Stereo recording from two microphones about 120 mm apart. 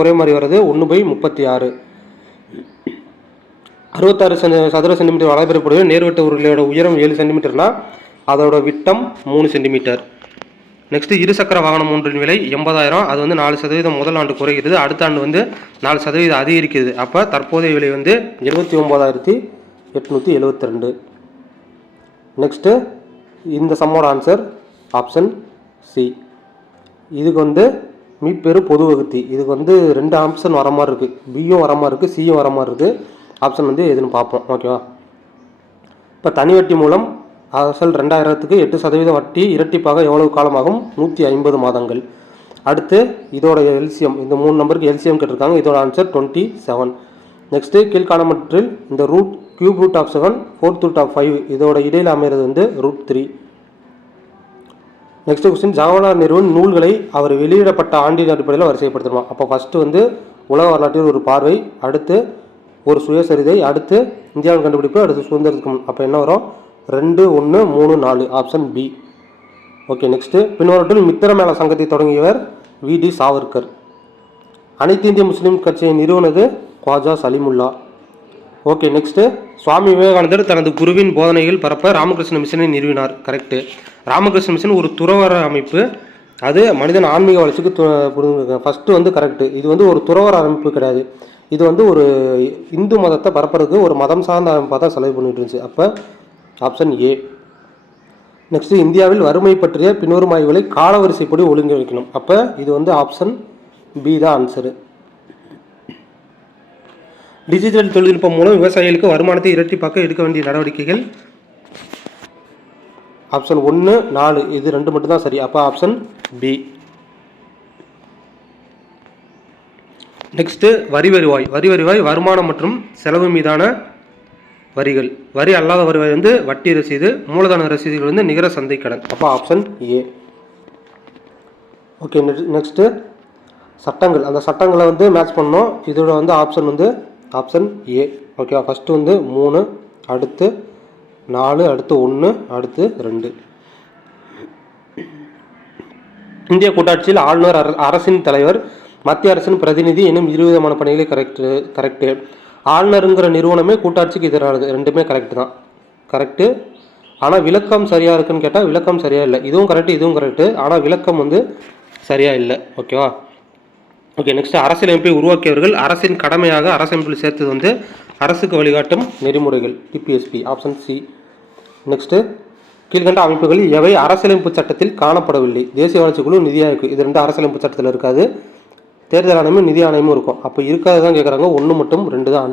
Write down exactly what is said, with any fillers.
ஒரே மாதிரி வருது ஒன்று பை முப்பத்தி ஆறு. அறுபத்தாறு சென்டி சதுர சென்டிமீட்டர் வளைபரப்புடைய நேர்வட்ட உருளையோட உயரம் ஏழு சென்டிமீட்டர்னால் அதோட விட்டம் மூணு சென்டிமீட்டர். நெக்ஸ்ட்டு இருசக்கர வாகனம் ஒன்றின் விலை எண்பதாயிரம். அது வந்து நாலு சதவீதம் முதல் ஆண்டு குறைகிறது, அடுத்த ஆண்டு வந்து நாலு சதவீதம் அதிகரிக்கிறது. அப்போ தற்போதைய விலை வந்து எழுபத்தி ஒம்பதாயிரத்தி எட்நூற்றி எழுபத்தி ரெண்டு. நெக்ஸ்ட்டு இந்த சம்மோட ஆன்சர் ஆப்ஷன் சி. இதுக்கு வந்து மீப்பெரு பொது வகுத்தி. இதுக்கு வந்து ரெண்டு ஆப்ஷன் வர மாதிரி இருக்குது, பியும் வர மாதிரி இருக்குது, சியும் வர மாதிரி இருக்குது. ஆப்ஷன் வந்து எதுன்னு பார்ப்போம், ஓகேவா. இப்போ தனி வட்டி மூலம் அசல் ரெண்டாயிரத்துக்கு எட்டு சதவீதம் வட்டி இரட்டிப்பாக எவ்வளவு காலமாகும்? நூற்றி ஐம்பது மாதங்கள். அடுத்து இதோட எல்சிஎம், இந்த மூணு நம்பருக்கு எல்சிஎம் கேட்டிருக்காங்க. இதோட ஆன்சர் டுவெண்ட்டி செவன். நெக்ஸ்ட்டு கீழ்காணமற்றில் இந்த root cube root of seven fourth root of five இதோட இடையில் அமைகிறது வந்து root three. Next question, Jawaharlal நேருவின் நூல்களை அவர் வெளியிடப்பட்ட ஆண்டின் அடிப்படையில் வரிசைப்படுத்தணும். அப்போ ஃபஸ்ட்டு வந்து உலக வரலாற்றில் ஒரு பார்வை, அடுத்து ஒரு சுயசரிதை, அடுத்து இந்தியாவின் கண்டுபிடிப்பு, அடுத்து சுதந்திரத்துக்கு முன். அப்போ என்ன வரும்? ரெண்டு ஒன்று மூணு நாலு, ஆப்ஷன் பி. ஓகே, நெக்ஸ்ட்டு பின்வரத்தில் மித்திர மேள சங்கத்தை தொடங்கியவர் வி டி சாவர்கர். அனைத்து இந்திய முஸ்லீம் கட்சியை நிறுவனது குவாஜா சலிமுல்லா. ஓகே, நெக்ஸ்ட்டு சுவாமி விவேகானந்தர் தனது குருவின் போதனைகள் பரப்ப ராமகிருஷ்ண மிஷனை நிறுவினார். கரெக்டு. ராமகிருஷ்ண மிஷன் ஒரு துறவர அமைப்பு, அது மனிதன் ஆன்மீக வளர்ச்சிக்கு ஃபஸ்ட்டு வந்து கரெக்டு. இது வந்து ஒரு துறவர அமைப்பு கிடையாது, இது வந்து ஒரு இந்து மதத்தை பரப்புறதுக்கு ஒரு மதம் சார்ந்த அமைப்பாக தான் செலவு பண்ணிட்டு இருந்துச்சு. அப்போ ஆப்ஷன் ஏ. நெக்ஸ்ட்டு இந்தியாவில் வறுமை பற்றிய பின்வரும் ஆய்வுகளை காலவரிசைப்படி ஒழுங்கு வைக்கணும். அப்போ இது வந்து ஆப்ஷன் பி தான் ஆன்சரு. டிஜிட்டல் தொழில்நுட்பம் மூலம் விவசாயிகளுக்கு வருமானத்தை இரட்டிப்பாக்க எடுக்க வேண்டிய நடவடிக்கைகள். ஆப்ஷன் ஒன்று நாலு இது ரெண்டு மட்டும்தான் சரி. அப்போ ஆப்ஷன் பி. நெக்ஸ்ட்டு வரி வருவாய். வரி வருவாய் வருமானம் மற்றும் செலவு மீதான வரிகள். வரி அல்லாத வருவாய் வந்து வட்டி ரசீது, மூலதன ரசீதுகள் வந்து நிகர சந்தை கடன். அப்போ ஆப்ஷன் ஏ. ஓகே, நெக்ஸ்ட்டு சட்டங்கள். அந்த சட்டங்களை வந்து மேட்ச் பண்ணோம். இதோட வந்து ஆப்ஷன் வந்து ஆப்ஷன் ஏ. ஓகேவா. ஃபஸ்ட்டு வந்து மூணு, அடுத்து நாலு, அடுத்து ஒன்று, அடுத்து ரெண்டு. இந்திய கூட்டாட்சியில் ஆளுநர், அரசின் தலைவர், மத்திய அரசின் பிரதிநிதி என்னும் இரு விதமான பணிகளை கரெக்டு கரெக்டு ஆளுநருங்கிற நிறுவனமே கூட்டாட்சிக்கு எதிரானது. ரெண்டுமே கரெக்டு தான், கரெக்டு. ஆனால் விளக்கம் சரியாக இருக்குன்னு கேட்டால் விளக்கம் சரியாக இல்லை. இதுவும் கரெக்டு, இதுவும் கரெக்டு. ஆனால் விளக்கம் வந்து சரியாக இல்லை. ஓகேவா. ஓகே, நெக்ஸ்ட் அரசியலமைப்பை உருவாக்கியவர்கள். அரசின் கடமையாக அரசமைப்பில் சேர்த்தது வந்து அரசுக்கு வழிகாட்டும் நெறிமுறைகள், டிபிஎஸ்பி, ஆப்ஷன் சி. நெக்ஸ்ட்டு கீழ்கண்ட அமைப்புகளில் எவை அரசியலமைப்பு சட்டத்தில் காணப்படவில்லை? தேசிய வளர்ச்சி குழு, நிதி ஆயோக். இது ரெண்டு அரசியலமைப்பு சட்டத்தில் இருக்காது. தேர்தல் ஆணையமும் நிதி ஆணையமும் இருக்கும். அப்போ இருக்காது தான் கேட்குறாங்க. ஒன்று மட்டும் ரெண்டு தான்.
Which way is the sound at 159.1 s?
40° left (ahead or behind).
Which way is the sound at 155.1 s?
15° left (ahead or behind).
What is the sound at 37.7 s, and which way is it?
A man's voice, 55° left (ahead or behind).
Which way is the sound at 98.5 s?
55° left (ahead or behind).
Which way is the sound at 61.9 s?
65° left (ahead or behind).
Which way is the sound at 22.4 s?
20° left (ahead or behind).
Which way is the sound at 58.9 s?
20° left (ahead or behind).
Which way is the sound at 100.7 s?
20° left (ahead or behind).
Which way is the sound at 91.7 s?
25° left (ahead or behind).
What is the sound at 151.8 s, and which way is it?
A man's voice, 15° left (ahead or behind).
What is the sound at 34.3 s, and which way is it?
A man's voice, 25° left (ahead or behind).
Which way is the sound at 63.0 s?
30° left (ahead or behind).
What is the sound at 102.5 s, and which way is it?
A man's voice, 25° left (ahead or behind).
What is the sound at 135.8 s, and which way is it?
A man's voice, 55° left (ahead or behind).